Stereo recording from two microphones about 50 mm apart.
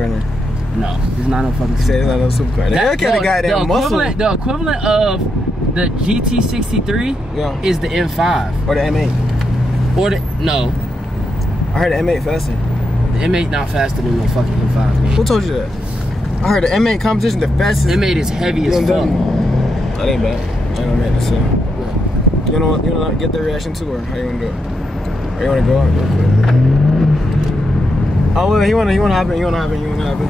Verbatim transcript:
No, it's not no fucking supercar. It's not no supercar. That, look at the guy that muscle. The equivalent of the G T sixty-three yeah. is the M five. Or the M eight. Or the, no. I heard the M eight faster. The M eight not faster than the fucking M five, man. Who told you that? I heard the M eight competition the fastest. M eight is heavy as fuck. That ain't bad. I ain't gonna make the same. You know what? You know, get the reaction to, or how you wanna do it? Or you wanna go out real quick? Oh well, he wanna, he wanna hop in, he wanna hop in, he wanna hop in.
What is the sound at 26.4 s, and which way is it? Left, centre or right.
Vehicle, centre.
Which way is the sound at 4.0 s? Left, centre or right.
Centre.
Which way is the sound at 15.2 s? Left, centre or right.
Centre.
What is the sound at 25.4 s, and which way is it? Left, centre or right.
Speech, centre.